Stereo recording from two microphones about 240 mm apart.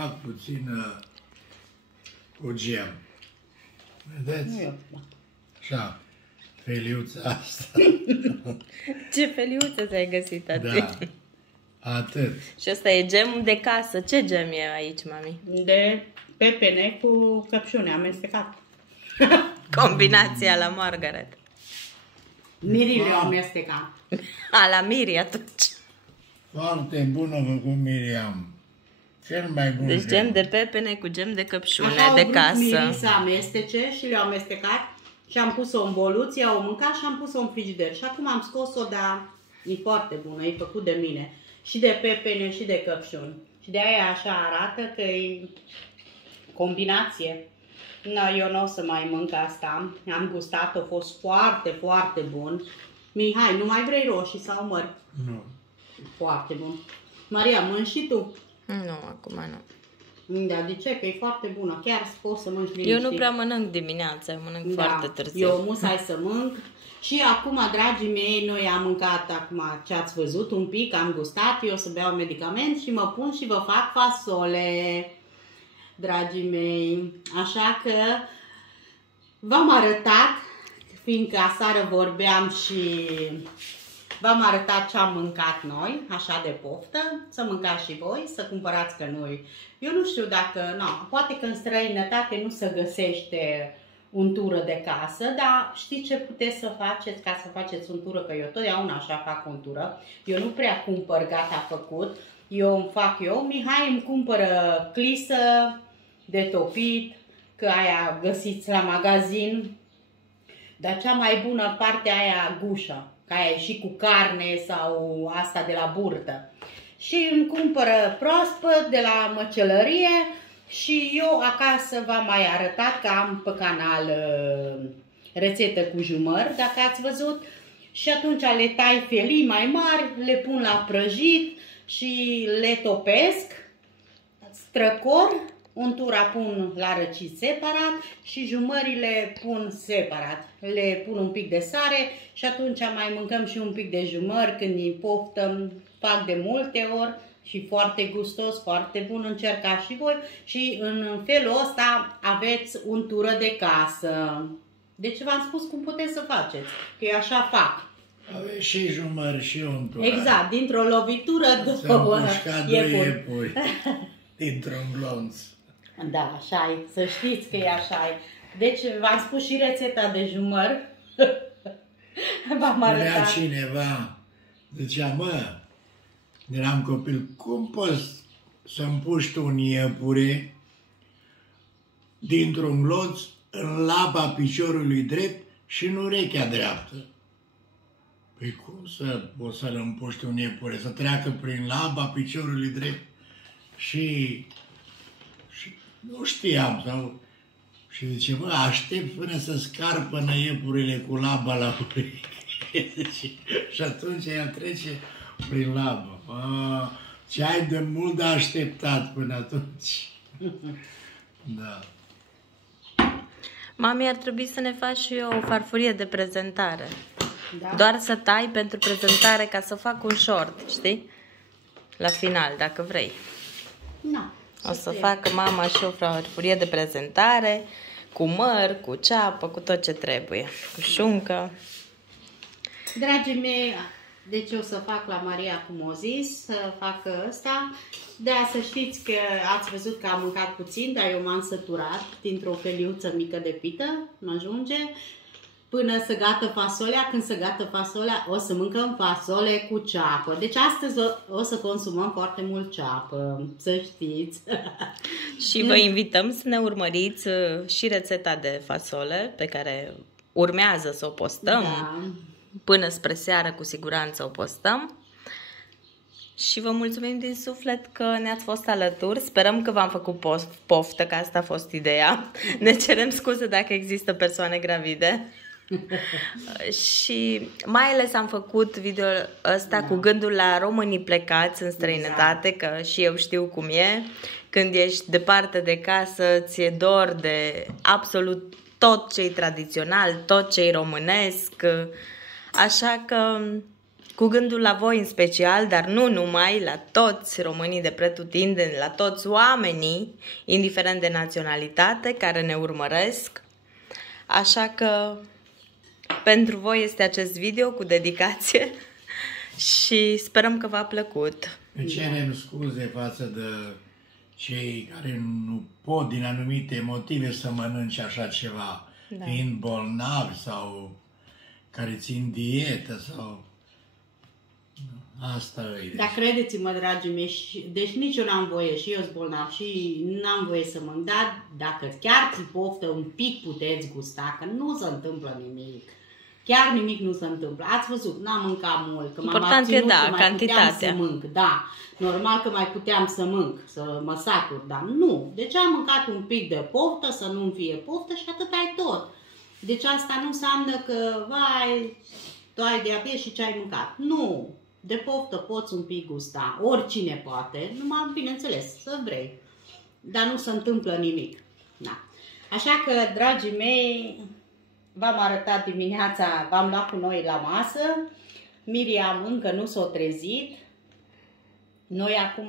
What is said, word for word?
puțină cu gem. Vedeți? Așa, feliuța asta. Ce feliuță ți-ai găsit, tati? Da, atât. Și ăsta e gem de casă. Ce gem e aici, mami? De pepene cu căpșune amestecat. Combinația la Margaret. Mirii le-au amestecat. A, la Miri atunci. Foarte bună făcut Miriam. Cel mai bun. Deci gem de pepene cu gem de căpșune de casă. Mirii să amestece și le-au amestecat și am pus-o în boluție, au mâncat și am pus-o în frigider. Și acum am scos-o, dar e foarte bună, e făcut de mine. Și de pepene și de căpșuni. Și de aia așa arată că e combinație. No, eu nu o să mai mânc asta. Am gustat, a fost foarte, foarte bun. Mihai, nu mai vrei roșii sau mări? Nu. Foarte bun. Maria, mânci și tu? Nu, acum nu. Da, de ce? Că e foarte bună. Chiar poți să mănânci liniștit. Eu nu prea mănânc dimineața, eu mănânc da, foarte târziu. Eu musai să mănânc. Și acum, dragii mei, noi am mâncat acum ce ați văzut, un pic, am gustat, eu o să beau medicament și mă pun și vă fac fasole, dragii mei. Așa că v-am arătat, fiindcă aseară vorbeam și v-am arătat ce am mâncat noi, așa de poftă, să mâncați și voi, să cumpărați că noi. Eu nu știu dacă, no, poate că în străinătate nu se găsește untură de casă, dar știți ce puteți să faceți ca să faceți untură? Că eu totdeauna așa fac untură. Eu nu prea cumpăr gata făcut, eu îmi fac eu. Mihai îmi cumpără clisă de topit, că aia găsiți la magazin, dar cea mai bună parte aia gușă, că aia e și cu carne sau asta de la burtă. Și îmi cumpără proaspăt de la măcelărie. Și eu acasă v-am mai arătat că am pe canal uh, rețetă cu jumăr, dacă ați văzut. Și atunci le tai felii mai mari, le pun la prăjit și le topesc, străcor, untura pun la răcit separat și jumările pun separat. Le pun un pic de sare și atunci mai mâncăm și un pic de jumăr când îi poftăm, fac de multe ori. Și foarte gustos, foarte bun, încercați și voi și în felul ăsta aveți untură de casă. Deci v-am spus cum puteți să faceți, că eu așa fac. Aveți și jumări și untură. Exact, dintr-o lovitură două iepuri. Dintr-un glonț. Da, așa e, să știți că e așa e. Deci v-am spus și rețeta de jumăr. V-am arătat. Cineva, zicea, mă, eram copil, cum poți să împuși tu un iepure dintr-un gloț în laba piciorului drept și în urechea dreaptă? Păi cum să poți să-l împuști un iepure, să treacă prin laba piciorului drept și, și nu știam, sau, și zice, bă, aștept până să scarpănă iepurile cu laba la urechi. Și atunci el trece prin labă. A, ce ai de mult de așteptat până atunci. Da. Mami, ar trebui să ne faci și eu o farfurie de prezentare. Da? Doar să tai pentru prezentare ca să fac un short, știi? La final, dacă vrei. Na, o să facă mama și o farfurie de prezentare cu măr, cu ceapă, cu tot ce trebuie. Cu șuncă. Dragii mei, deci eu să fac la Maria cum o zis, să fac ăsta. Da, să știți că ați văzut că am mâncat puțin, dar eu m-am săturat dintr-o feliuță mică de pită, mă ajunge. Până să gată fasolea, când se gată fasolea, o să mâncăm fasole cu ceapă. Deci astăzi o, o să consumăm foarte mult ceapă, să știți. Și vă invităm să ne urmăriți și rețeta de fasole pe care urmează să o postăm. Da. Până spre seară, cu siguranță o postăm. Și vă mulțumim din suflet că ne-ați fost alături. Sperăm că v-am făcut poftă, că asta a fost ideea. Ne cerem scuze dacă există persoane gravide. Și mai ales am făcut video ăsta da. cu gândul la românii plecați în străinătate, exact. Că și eu știu cum e. Când ești departe de casă, ți-e dor de absolut tot ce-i tradițional, tot ce-i românesc. Așa că, cu gândul la voi în special, dar nu numai, la toți românii de pretutindeni, la toți oamenii, indiferent de naționalitate, care ne urmăresc. Așa că, pentru voi este acest video cu dedicație și sperăm că v-a plăcut. Ne cerem scuze față de cei care nu pot din anumite motive să mănânce așa ceva, da. fiind bolnavi sau care țin dietă sau... Asta e. Dar credeți-mă, dragii mei, deci nici eu n-am voie, și eu sunt bolnav și n-am voie să mănânc, dar dacă chiar ți poftă un pic puteți gusta, că nu se întâmplă nimic. Chiar nimic nu se întâmplă. Ați văzut, n-am mâncat mult, că m-am abținut, da, că mai cantitatea. puteam să mânc. Da, normal că mai puteam să mânc, să mă satur, dar nu. Deci am mâncat un pic de poftă, să nu-mi fie poftă și atât ai tot. Deci asta nu înseamnă că, vai, tu ai diabet și ce ai mâncat. Nu, de poftă poți un pic gusta, oricine poate, numai, bineînțeles, să vrei. Dar nu se întâmplă nimic. Da. Așa că, dragii mei, v-am arătat dimineața, v-am luat cu noi la masă. Miriam încă nu s-a trezit. Noi acum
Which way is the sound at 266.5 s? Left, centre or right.
Left.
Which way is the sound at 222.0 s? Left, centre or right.
Centre.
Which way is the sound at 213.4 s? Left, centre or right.
Centre.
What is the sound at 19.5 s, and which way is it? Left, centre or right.
Speech, centre.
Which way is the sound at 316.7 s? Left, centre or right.
Centre.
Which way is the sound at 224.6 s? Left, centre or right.
Centre.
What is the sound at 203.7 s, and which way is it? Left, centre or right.
A man's voice, centre.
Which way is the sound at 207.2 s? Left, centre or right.
Centre.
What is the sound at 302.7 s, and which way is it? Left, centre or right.
Speech, centre.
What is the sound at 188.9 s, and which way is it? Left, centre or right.
Speech, centre.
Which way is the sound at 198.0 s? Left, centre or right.
Centre.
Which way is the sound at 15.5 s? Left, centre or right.
Left.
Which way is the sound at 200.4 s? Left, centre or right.
Centre.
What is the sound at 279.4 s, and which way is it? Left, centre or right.
Speech, centre.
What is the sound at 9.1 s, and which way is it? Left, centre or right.
Speech, centre.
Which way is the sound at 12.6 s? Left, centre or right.
Centre.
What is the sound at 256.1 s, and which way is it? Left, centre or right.
Speech, left.